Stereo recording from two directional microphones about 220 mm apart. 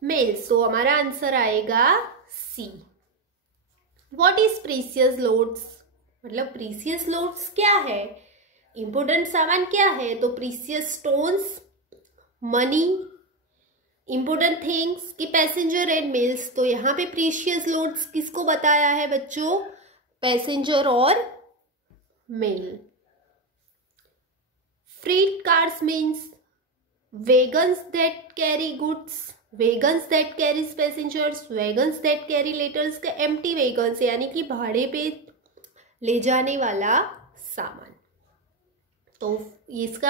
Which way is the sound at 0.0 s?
40° right (ahead or behind).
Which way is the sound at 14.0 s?
35° right (ahead or behind).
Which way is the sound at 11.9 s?
35° right (ahead or behind).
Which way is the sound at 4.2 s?
40° right (ahead or behind).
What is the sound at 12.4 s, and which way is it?
A woman's voice, 35° right (ahead or behind).